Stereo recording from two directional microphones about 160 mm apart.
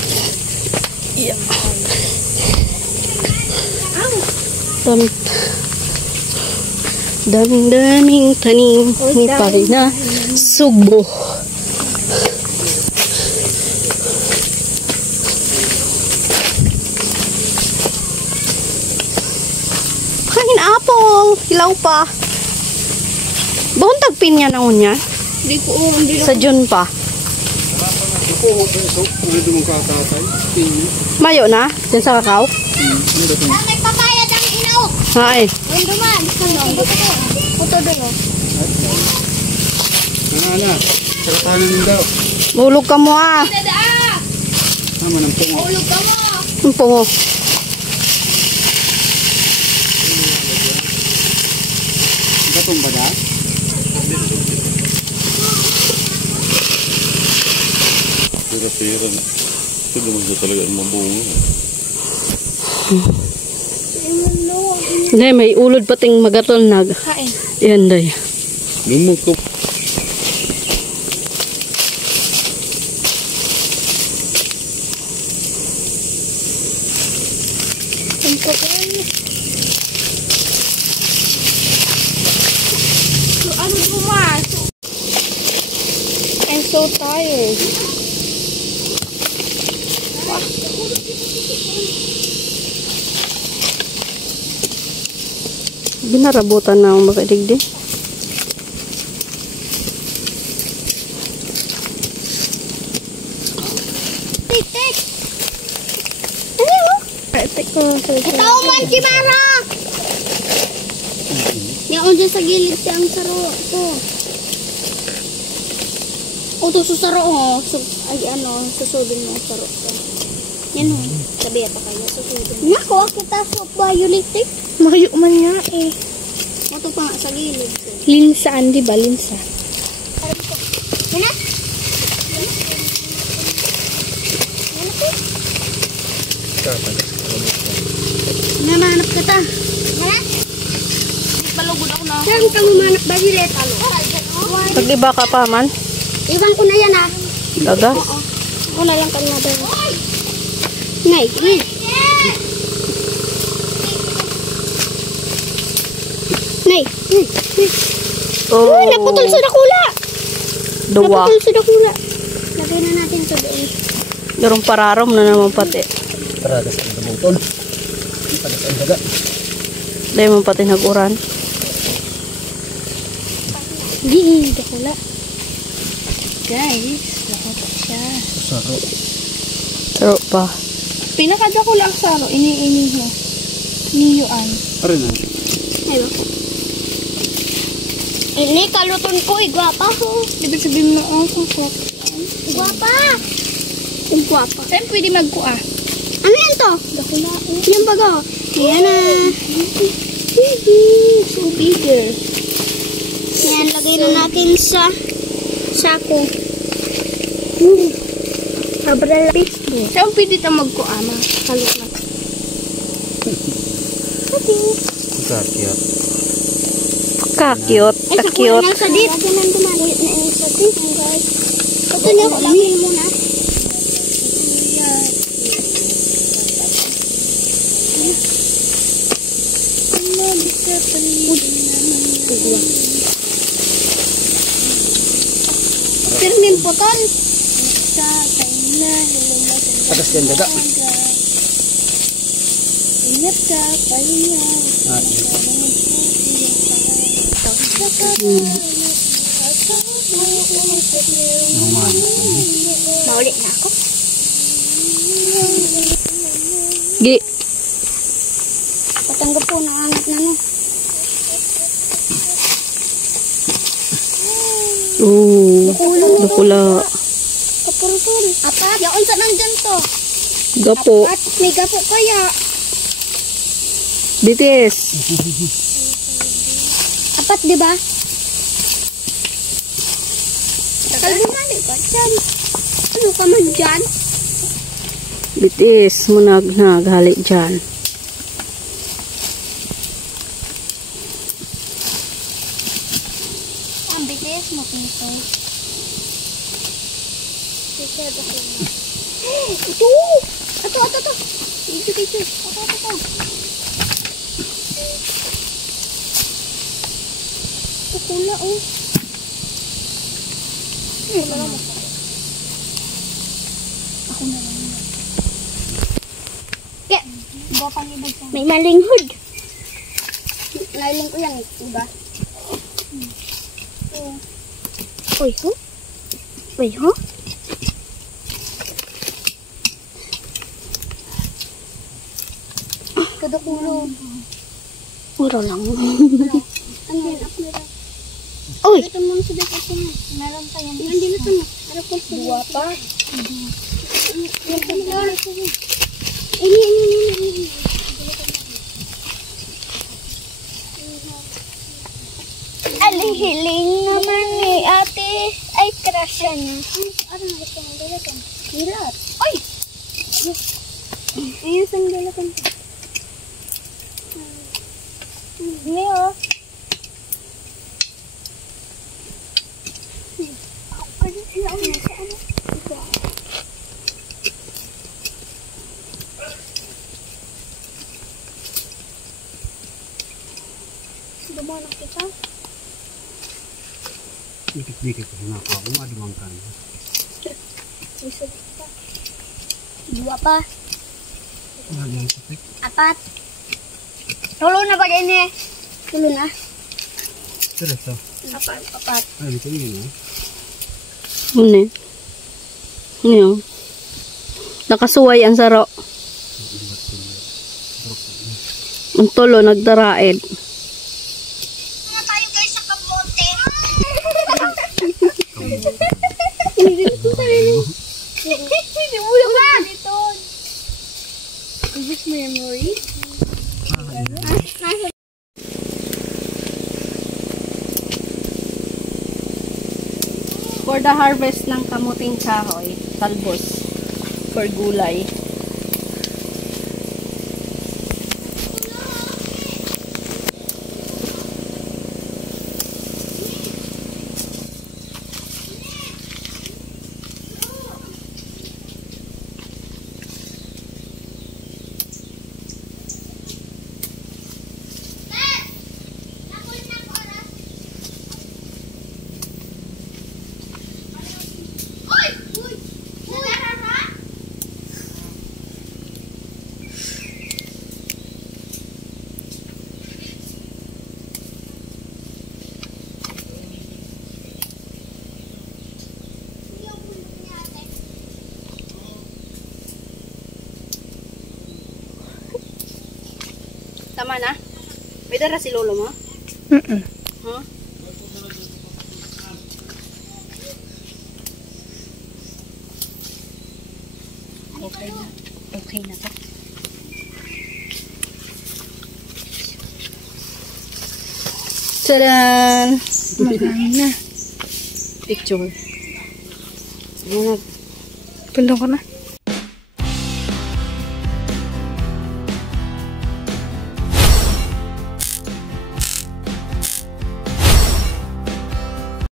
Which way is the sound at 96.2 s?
5° left (ahead or behind).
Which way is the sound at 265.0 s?
15° right (ahead or behind).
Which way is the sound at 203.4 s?
90° left.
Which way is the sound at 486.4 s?
5° left (ahead or behind).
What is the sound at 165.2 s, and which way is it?
Speech, centre (ahead or behind).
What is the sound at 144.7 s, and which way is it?
Speech, 5° left (ahead or behind).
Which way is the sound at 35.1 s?
10° left (ahead or behind).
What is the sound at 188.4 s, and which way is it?
A child's voice, 40° left (ahead or behind).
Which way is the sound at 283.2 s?
65° left (ahead or behind).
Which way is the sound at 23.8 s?
5° right (ahead or behind).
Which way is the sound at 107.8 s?
50° left (ahead or behind).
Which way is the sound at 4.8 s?
20° left (ahead or behind).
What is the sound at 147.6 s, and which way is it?
Speech, centre (ahead or behind).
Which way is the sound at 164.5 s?
Centre (ahead or behind).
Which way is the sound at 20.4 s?
Centre (ahead or behind).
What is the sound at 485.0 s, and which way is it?
Speech, centre (ahead or behind).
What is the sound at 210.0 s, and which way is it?
Speech, 15° left (ahead or behind).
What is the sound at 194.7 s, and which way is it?
Speech, 55° left (ahead or behind).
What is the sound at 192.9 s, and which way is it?
Speech, 35° left (ahead or behind).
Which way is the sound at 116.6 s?
40° left (ahead or behind).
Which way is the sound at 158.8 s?
40° left (ahead or behind).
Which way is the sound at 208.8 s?
90° left.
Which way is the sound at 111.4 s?
55° left (ahead or behind).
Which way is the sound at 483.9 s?
5° right (ahead or behind).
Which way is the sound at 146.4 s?
85° left.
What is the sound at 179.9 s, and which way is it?
Speech, 5° left (ahead or behind).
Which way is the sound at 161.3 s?
40° left (ahead or behind).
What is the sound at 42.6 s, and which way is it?
Speech, 15° left (ahead or behind).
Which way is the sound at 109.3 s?
60° left (ahead or behind).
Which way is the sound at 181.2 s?
45° left (ahead or behind).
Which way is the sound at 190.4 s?
50° left (ahead or behind).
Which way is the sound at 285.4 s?
20° right (ahead or behind).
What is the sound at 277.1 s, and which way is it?
Speech, 55° left (ahead or behind).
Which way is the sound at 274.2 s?
20° right (ahead or behind).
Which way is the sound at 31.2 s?
15° left (ahead or behind).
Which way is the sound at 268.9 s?
45° left (ahead or behind).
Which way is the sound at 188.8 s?
40° left (ahead or behind).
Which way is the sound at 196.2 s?
90° left.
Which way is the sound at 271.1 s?
70° left (ahead or behind).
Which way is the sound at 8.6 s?
10° left (ahead or behind).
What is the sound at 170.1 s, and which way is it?
Speech, centre (ahead or behind).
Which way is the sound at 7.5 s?
5° left (ahead or behind).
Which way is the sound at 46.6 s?
15° left (ahead or behind).